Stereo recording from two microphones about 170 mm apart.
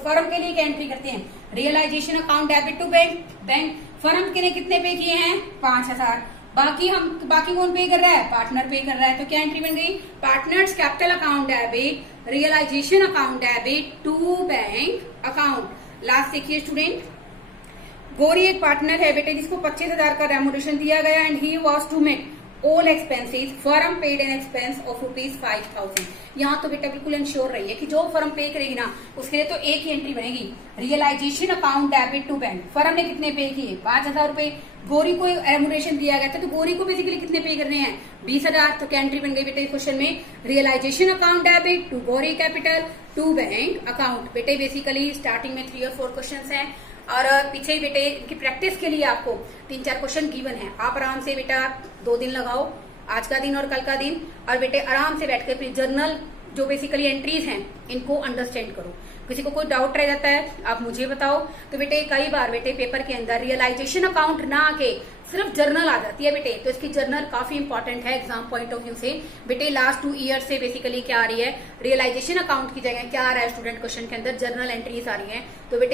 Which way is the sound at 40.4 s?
70° right (ahead or behind).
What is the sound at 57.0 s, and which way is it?
A woman's voice, 10° left (ahead or behind).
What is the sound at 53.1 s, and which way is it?
A woman's voice, centre (ahead or behind).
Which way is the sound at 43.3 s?
70° right (ahead or behind).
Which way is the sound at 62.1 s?
Centre (ahead or behind).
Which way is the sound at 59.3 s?
10° left (ahead or behind).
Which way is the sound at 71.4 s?
5° left (ahead or behind).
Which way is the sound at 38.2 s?
90° right.